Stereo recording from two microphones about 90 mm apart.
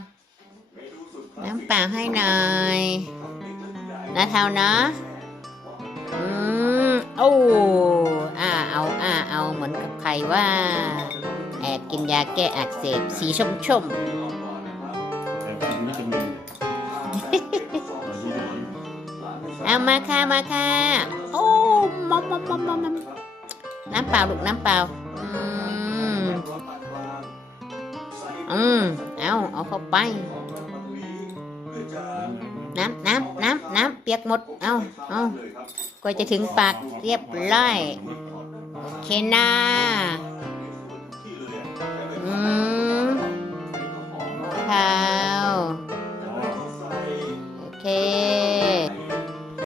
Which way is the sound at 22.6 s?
20° right (ahead or behind).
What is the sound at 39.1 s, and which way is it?
Speech, 10° left (ahead or behind).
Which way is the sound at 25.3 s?
30° right (ahead or behind).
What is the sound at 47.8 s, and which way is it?
Music, 5° right (ahead or behind).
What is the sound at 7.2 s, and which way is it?
A child's voice, 10° right (ahead or behind).